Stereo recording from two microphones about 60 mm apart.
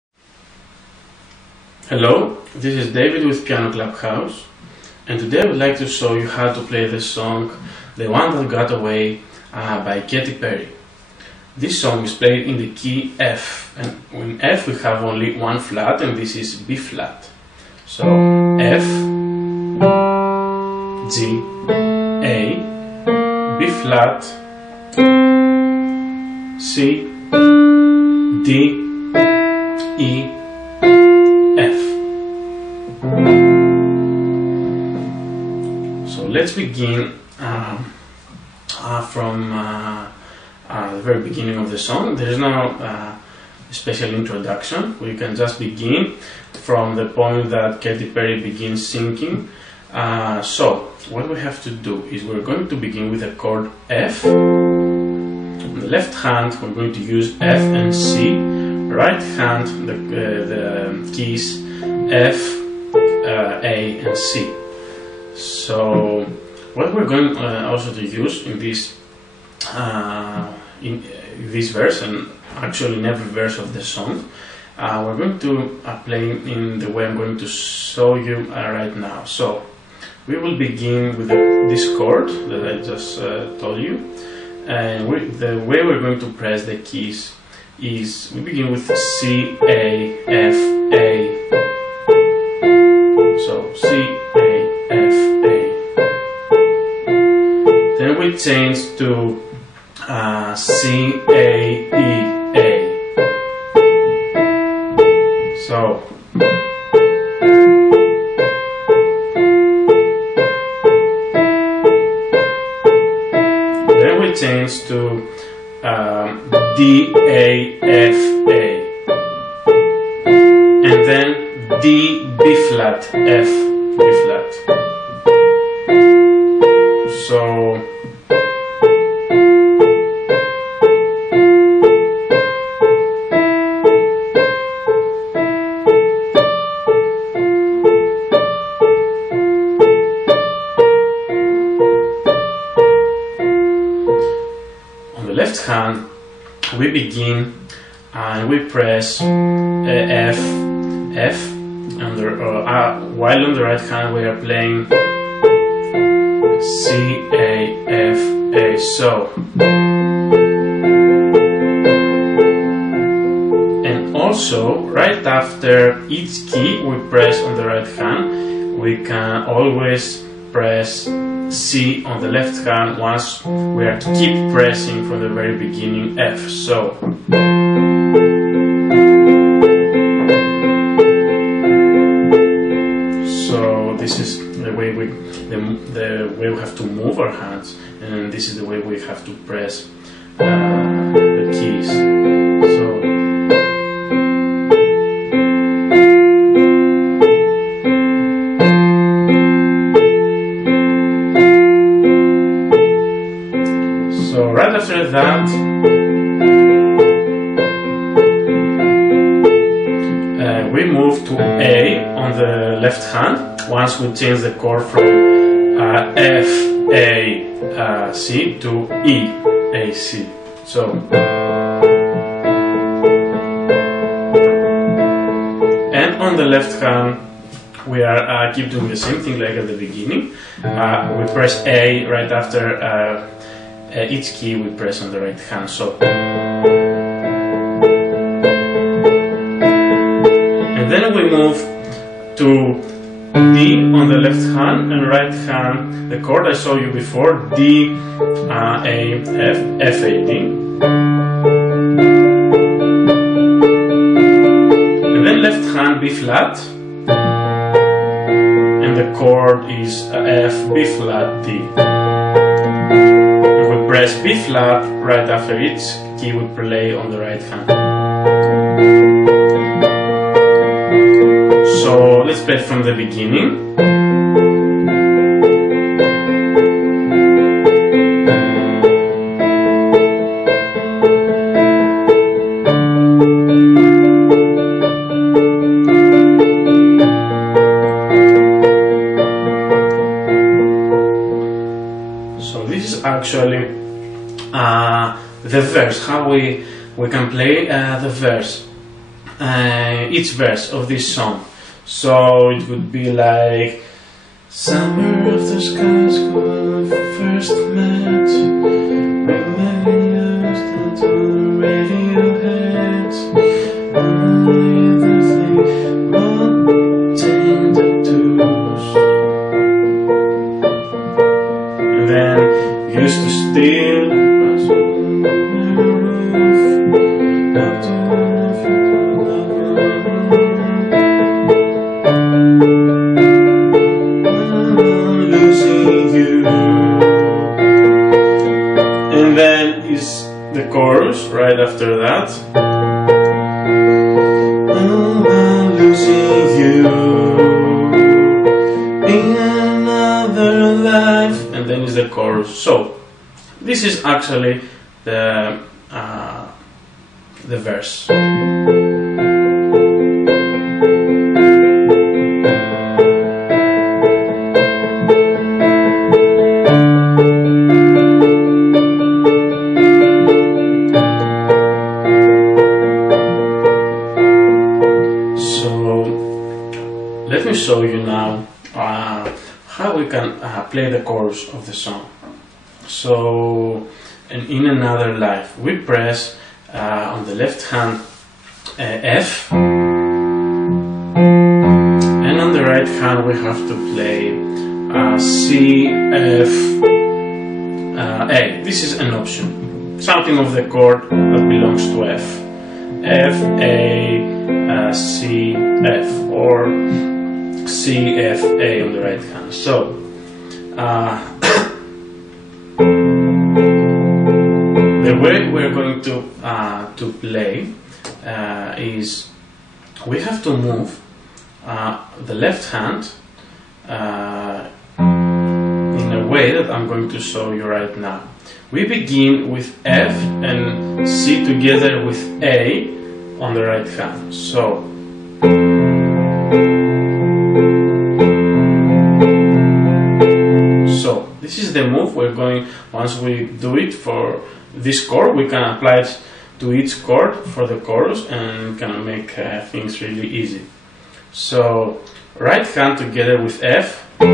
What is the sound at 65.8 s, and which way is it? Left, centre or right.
Speech, centre.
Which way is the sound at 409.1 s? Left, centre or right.
Centre.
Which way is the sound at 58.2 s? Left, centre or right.
Centre.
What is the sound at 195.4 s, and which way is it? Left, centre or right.
Music, centre.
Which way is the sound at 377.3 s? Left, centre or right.
Centre.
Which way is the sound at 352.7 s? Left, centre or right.
Centre.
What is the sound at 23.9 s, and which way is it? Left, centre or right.
Speech, centre.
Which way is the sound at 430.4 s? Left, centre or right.
Centre.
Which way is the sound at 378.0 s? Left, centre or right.
Centre.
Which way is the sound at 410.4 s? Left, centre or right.
Centre.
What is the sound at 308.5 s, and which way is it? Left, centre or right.
Music, centre.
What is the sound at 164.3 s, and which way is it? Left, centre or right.
Speech, centre.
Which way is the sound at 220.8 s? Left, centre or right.
Centre.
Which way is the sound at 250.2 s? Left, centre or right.
Centre.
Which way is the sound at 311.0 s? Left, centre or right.
Centre.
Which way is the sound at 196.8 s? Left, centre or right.
Centre.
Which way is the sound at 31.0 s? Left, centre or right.
Centre.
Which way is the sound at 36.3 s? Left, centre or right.
Centre.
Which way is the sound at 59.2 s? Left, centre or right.
Centre.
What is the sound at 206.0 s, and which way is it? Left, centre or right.
Music, centre.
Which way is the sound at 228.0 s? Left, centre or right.
Centre.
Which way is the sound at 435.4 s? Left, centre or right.
Centre.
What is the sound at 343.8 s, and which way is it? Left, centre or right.
Piano, centre.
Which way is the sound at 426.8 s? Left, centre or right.
Centre.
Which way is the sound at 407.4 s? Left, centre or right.
Centre.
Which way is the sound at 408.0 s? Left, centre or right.
Right.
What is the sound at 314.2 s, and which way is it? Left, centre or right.
Music, centre.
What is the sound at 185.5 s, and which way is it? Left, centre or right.
Speech, centre.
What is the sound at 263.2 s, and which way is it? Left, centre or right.
Music, centre.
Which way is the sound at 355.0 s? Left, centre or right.
Centre.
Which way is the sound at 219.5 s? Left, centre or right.
Centre.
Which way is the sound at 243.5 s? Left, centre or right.
Centre.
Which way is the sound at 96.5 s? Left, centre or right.
Centre.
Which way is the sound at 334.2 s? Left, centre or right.
Centre.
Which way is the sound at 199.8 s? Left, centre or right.
Centre.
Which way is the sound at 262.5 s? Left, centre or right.
Centre.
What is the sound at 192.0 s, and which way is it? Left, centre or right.
Music, centre.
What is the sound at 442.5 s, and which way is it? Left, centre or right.
Speech, centre.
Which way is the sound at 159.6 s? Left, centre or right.
Centre.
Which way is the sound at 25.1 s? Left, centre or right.
Centre.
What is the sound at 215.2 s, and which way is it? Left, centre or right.
Music, centre.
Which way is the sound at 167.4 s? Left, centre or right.
Centre.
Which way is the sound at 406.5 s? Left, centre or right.
Centre.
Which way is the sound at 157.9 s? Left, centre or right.
Centre.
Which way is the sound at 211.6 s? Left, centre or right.
Centre.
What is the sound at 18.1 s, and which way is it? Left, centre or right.
Speech, centre.